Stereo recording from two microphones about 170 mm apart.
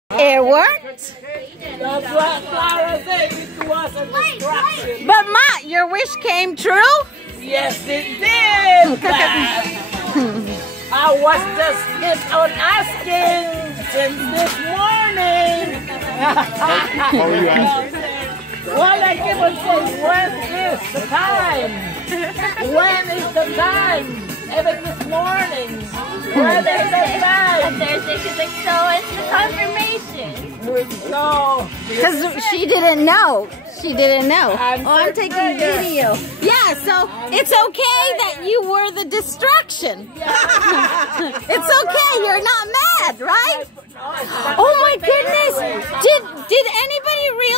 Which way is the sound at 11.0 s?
15° right (ahead or behind).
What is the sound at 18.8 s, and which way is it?
Speech, 30° right (ahead or behind).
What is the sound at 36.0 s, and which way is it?
Speech, 65° left (ahead or behind).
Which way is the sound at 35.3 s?
Centre (ahead or behind).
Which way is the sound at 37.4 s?
40° left (ahead or behind).